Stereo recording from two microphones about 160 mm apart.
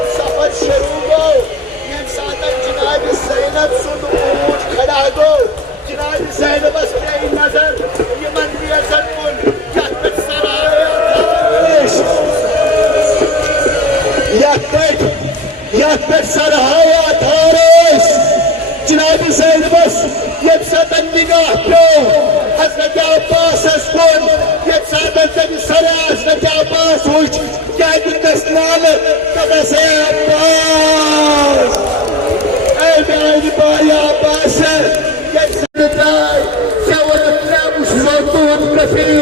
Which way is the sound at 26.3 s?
40° right (ahead or behind).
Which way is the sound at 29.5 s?
40° right (ahead or behind).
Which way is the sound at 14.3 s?
40° right (ahead or behind).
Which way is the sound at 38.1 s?
35° right (ahead or behind).